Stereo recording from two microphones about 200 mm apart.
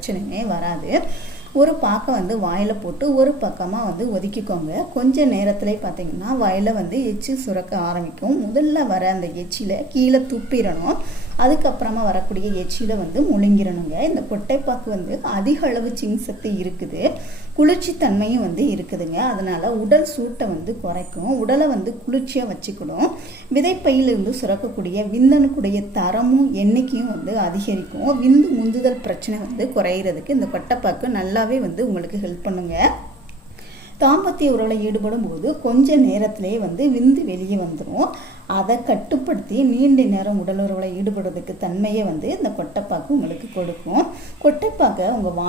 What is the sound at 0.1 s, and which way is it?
A woman's voice, 55° right (ahead or behind).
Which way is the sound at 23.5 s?
55° right (ahead or behind).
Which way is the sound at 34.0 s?
55° right (ahead or behind).